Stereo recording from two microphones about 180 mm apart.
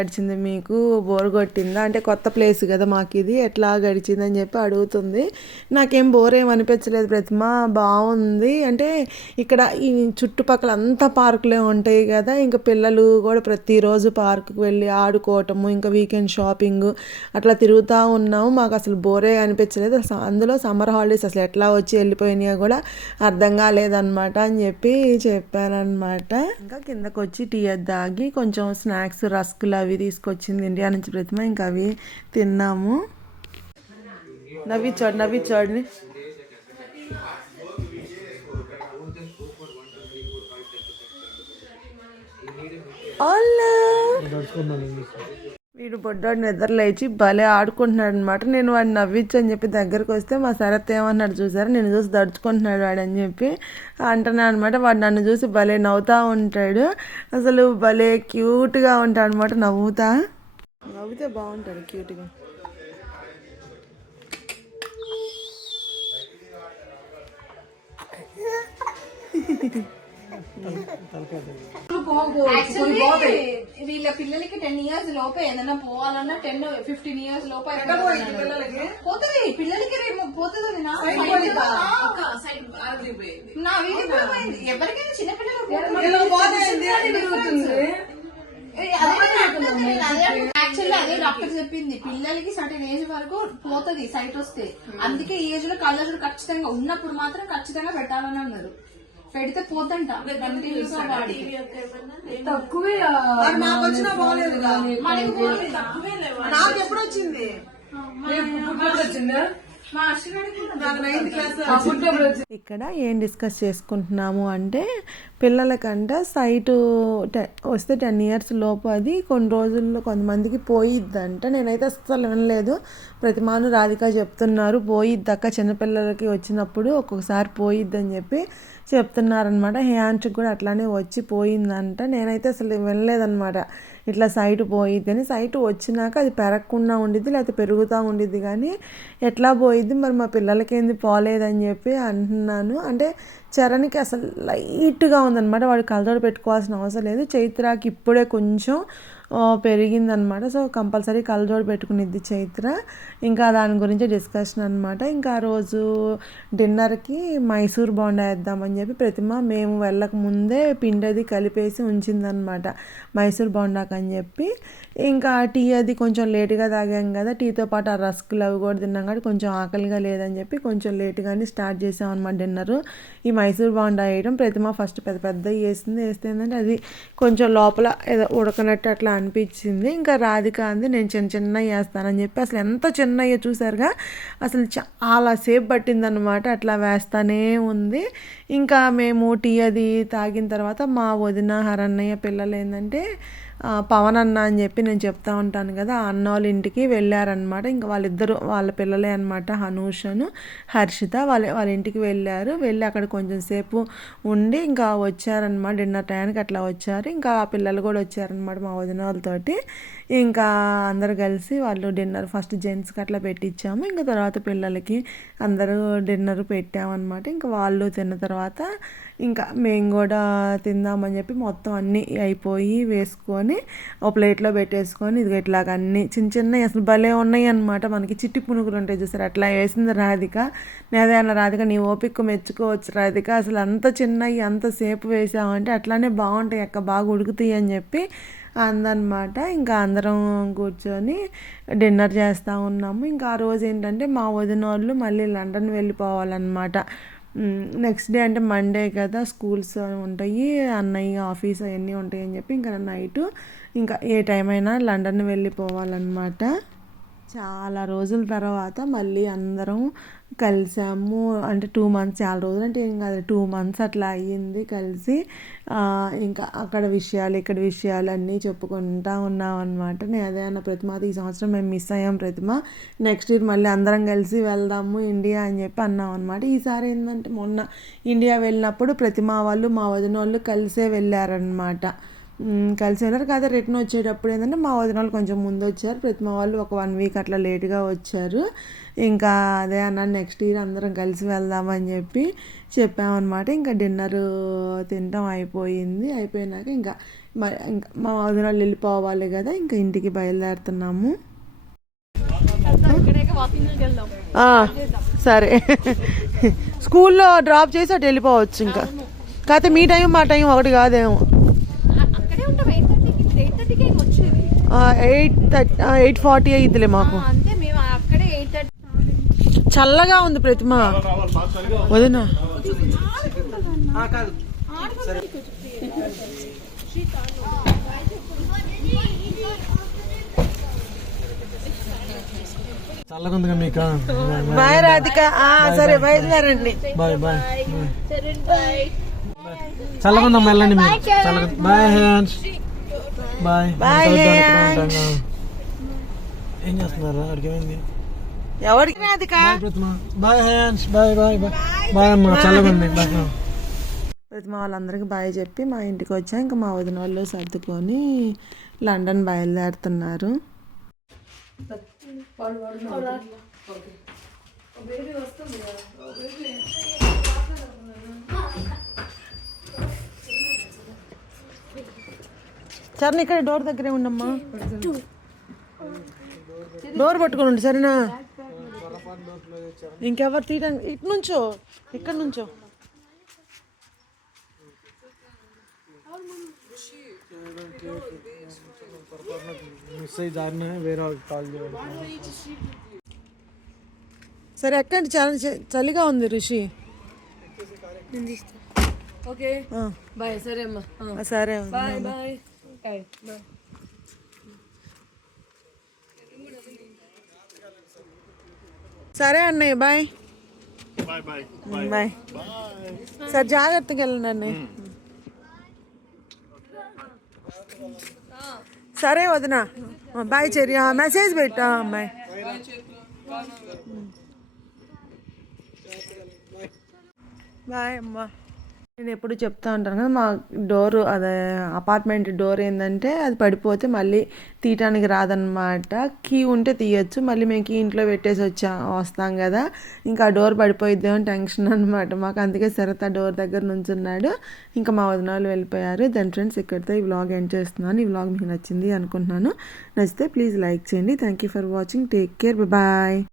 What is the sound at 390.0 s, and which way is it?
A woman's voice, 25° right (ahead or behind).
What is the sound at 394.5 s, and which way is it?
A woman's voice, 20° right (ahead or behind).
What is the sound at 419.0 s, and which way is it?
A woman's voice, 10° right (ahead or behind).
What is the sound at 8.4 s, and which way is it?
Speech, 40° right (ahead or behind).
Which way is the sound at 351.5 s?
20° left (ahead or behind).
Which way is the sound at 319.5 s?
30° left (ahead or behind).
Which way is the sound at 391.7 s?
20° right (ahead or behind).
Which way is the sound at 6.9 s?
15° right (ahead or behind).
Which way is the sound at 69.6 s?
5° right (ahead or behind).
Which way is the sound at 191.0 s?
Centre (ahead or behind).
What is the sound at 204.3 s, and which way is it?
Speech, 5° left (ahead or behind).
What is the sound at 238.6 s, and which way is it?
Speech, 20° right (ahead or behind).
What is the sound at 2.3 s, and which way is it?
A woman's voice, 35° right (ahead or behind).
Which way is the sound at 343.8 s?
10° right (ahead or behind).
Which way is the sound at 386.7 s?
20° right (ahead or behind).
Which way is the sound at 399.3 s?
15° right (ahead or behind).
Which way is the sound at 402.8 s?
40° right (ahead or behind).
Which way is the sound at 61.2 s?
5° right (ahead or behind).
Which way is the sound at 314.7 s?
Centre (ahead or behind).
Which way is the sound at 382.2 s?
35° right (ahead or behind).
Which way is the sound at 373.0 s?
10° left (ahead or behind).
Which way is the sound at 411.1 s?
15° right (ahead or behind).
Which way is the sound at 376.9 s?
10° right (ahead or behind).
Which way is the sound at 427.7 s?
10° right (ahead or behind).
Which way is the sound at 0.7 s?
Centre (ahead or behind).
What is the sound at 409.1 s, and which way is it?
A woman's voice, 20° right (ahead or behind).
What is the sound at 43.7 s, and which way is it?
Speech, 35° right (ahead or behind).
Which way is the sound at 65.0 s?
25° left (ahead or behind).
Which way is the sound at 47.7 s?
5° right (ahead or behind).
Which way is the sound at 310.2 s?
Centre (ahead or behind).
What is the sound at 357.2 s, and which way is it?
Speech, 35° right (ahead or behind).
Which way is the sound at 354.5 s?
15° right (ahead or behind).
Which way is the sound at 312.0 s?
10° left (ahead or behind).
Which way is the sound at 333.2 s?
Centre (ahead or behind).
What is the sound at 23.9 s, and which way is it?
Speech, 30° right (ahead or behind).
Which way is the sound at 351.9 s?
5° right (ahead or behind).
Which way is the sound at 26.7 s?
15° right (ahead or behind).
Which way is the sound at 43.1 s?
10° right (ahead or behind).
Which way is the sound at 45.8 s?
15° right (ahead or behind).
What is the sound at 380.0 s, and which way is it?
Speech, 30° right (ahead or behind).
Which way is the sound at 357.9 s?
30° right (ahead or behind).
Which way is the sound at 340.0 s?
5° right (ahead or behind).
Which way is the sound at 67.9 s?
10° right (ahead or behind).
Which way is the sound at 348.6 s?
15° right (ahead or behind).